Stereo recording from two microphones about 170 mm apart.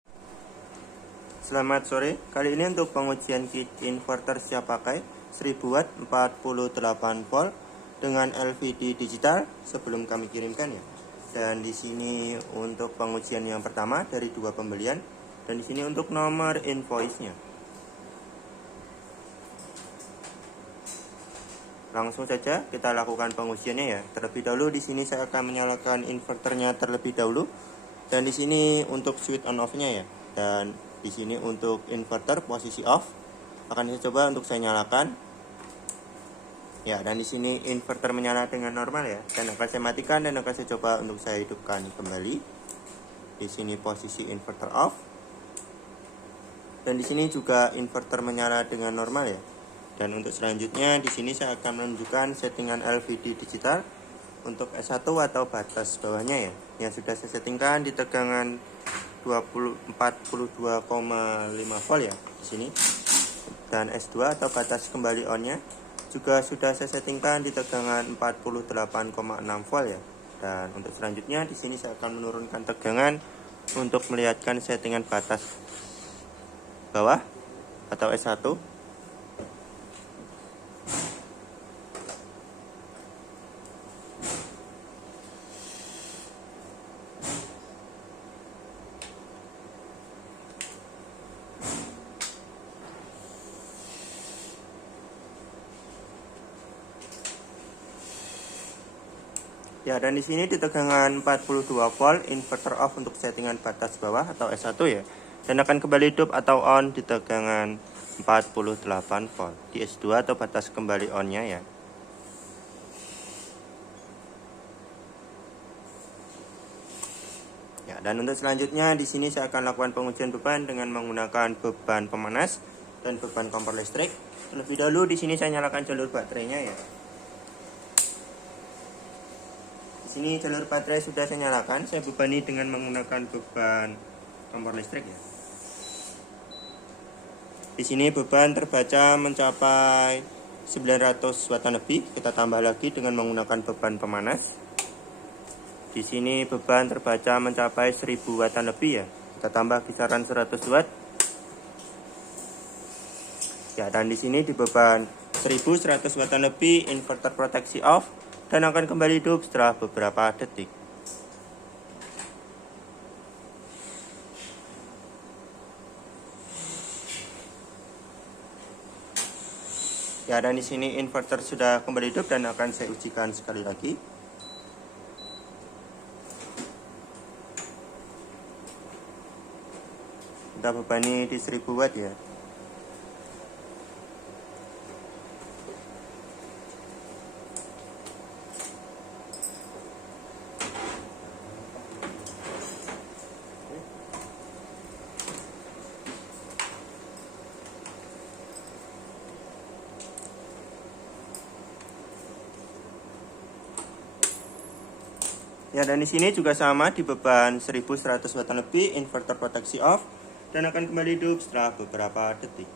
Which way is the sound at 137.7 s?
40° left (ahead or behind).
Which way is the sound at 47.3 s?
20° left (ahead or behind).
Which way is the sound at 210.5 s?
50° left (ahead or behind).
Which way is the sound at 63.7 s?
20° left (ahead or behind).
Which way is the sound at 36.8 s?
25° left (ahead or behind).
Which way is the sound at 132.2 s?
75° left (ahead or behind).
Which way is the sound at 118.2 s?
15° left (ahead or behind).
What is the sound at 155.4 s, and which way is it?
Speech, 40° left (ahead or behind).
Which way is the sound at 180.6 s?
15° left (ahead or behind).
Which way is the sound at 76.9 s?
Centre (ahead or behind).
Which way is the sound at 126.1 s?
25° right (ahead or behind).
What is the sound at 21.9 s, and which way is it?
Speech, 15° left (ahead or behind).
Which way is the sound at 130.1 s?
15° left (ahead or behind).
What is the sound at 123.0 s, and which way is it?
Speech, 25° left (ahead or behind).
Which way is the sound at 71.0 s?
15° left (ahead or behind).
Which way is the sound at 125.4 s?
10° right (ahead or behind).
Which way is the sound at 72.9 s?
Centre (ahead or behind).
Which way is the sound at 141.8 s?
30° left (ahead or behind).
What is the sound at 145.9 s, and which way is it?
Speech, 10° left (ahead or behind).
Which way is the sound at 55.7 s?
25° left (ahead or behind).